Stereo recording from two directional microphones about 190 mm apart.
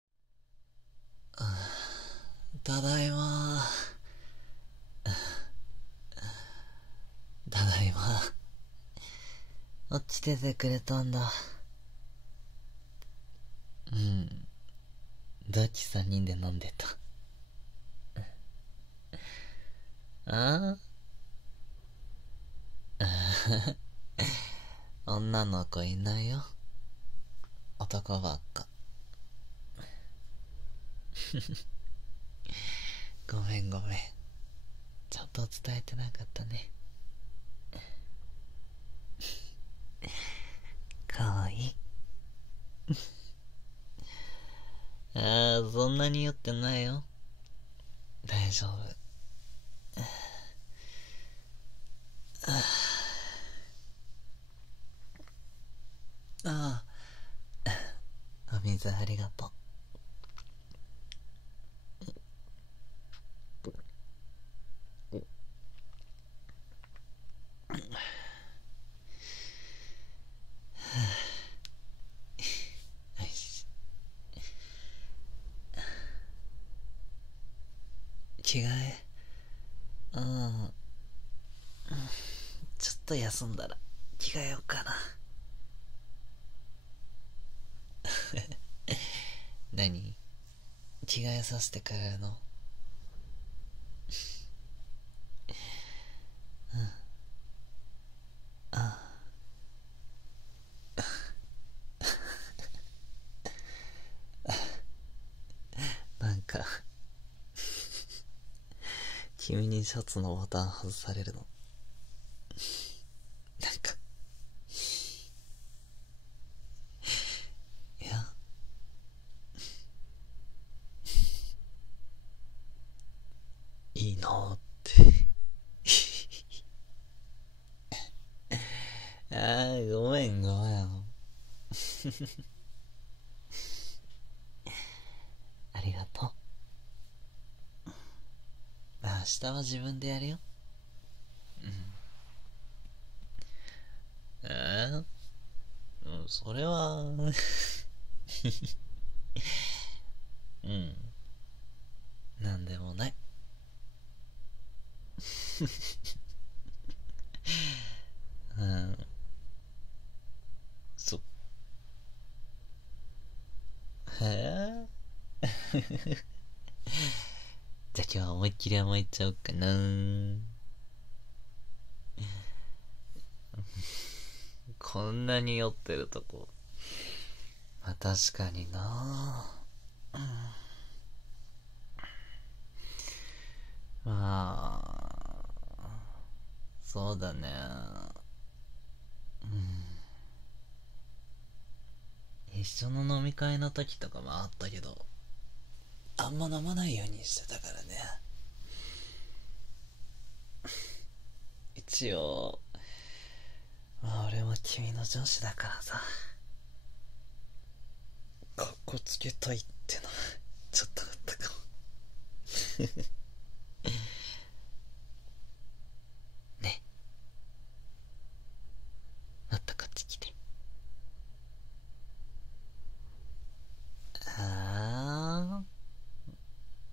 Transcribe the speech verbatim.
ただいま。ただいま。落ちててくれたんだ。うん。ザキさんにんで飲んでた。ああ女の子いないよ。男ばっか。ごめんごめん。ちゃんと伝えてなかったね。かわいい。ああ、そんなに酔ってないよ。大丈夫。ああ、お水ありがとう。着替え、うん、ちょっと休んだら着替えようかな。何？着替えさせてくれるの？うん。ああ。なんか君にシャツのボタン外されるのなんかいやいいのってあーごめんごめんありがとう。明日は自分でやるよ。うん。えー、それはうん。なんでもない。うん。そ。へえ。じゃあ今日は思いっきり甘えちゃおうかな。こんなに酔ってるとこ。まあ確かにな。まあそうだね。うん、一緒の飲み会の時とかもあったけど、あんま飲まないようにしてたからね。一応まあ俺も君の上司だからさ、かっこつけたいってのはちょっとあったかもね。もっとこっち来て。ああ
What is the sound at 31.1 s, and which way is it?
Speech, 60° right (ahead or behind).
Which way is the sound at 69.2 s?
45° left (ahead or behind).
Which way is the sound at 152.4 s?
60° right (ahead or behind).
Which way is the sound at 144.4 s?
60° right (ahead or behind).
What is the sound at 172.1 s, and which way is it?
Sigh, 20° left (ahead or behind).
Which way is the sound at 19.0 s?
50° right (ahead or behind).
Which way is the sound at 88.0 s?
30° right (ahead or behind).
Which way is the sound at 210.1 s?
20° left (ahead or behind).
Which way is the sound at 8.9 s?
20° right (ahead or behind).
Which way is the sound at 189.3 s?
15° right (ahead or behind).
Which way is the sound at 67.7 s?
45° left (ahead or behind).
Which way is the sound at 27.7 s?
25° right (ahead or behind).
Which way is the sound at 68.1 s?
45° left (ahead or behind).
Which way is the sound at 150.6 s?
40° right (ahead or behind).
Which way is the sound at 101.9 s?
15° right (ahead or behind).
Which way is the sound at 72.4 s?
35° left (ahead or behind).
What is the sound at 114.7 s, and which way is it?
Snort, 25° left (ahead or behind).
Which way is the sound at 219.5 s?
45° left (ahead or behind).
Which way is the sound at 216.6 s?
50° left (ahead or behind).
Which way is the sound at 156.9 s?
35° left (ahead or behind).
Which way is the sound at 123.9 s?
60° left (ahead or behind).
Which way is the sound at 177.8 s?
20° right (ahead or behind).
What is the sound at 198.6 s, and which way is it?
Snort, 15° right (ahead or behind).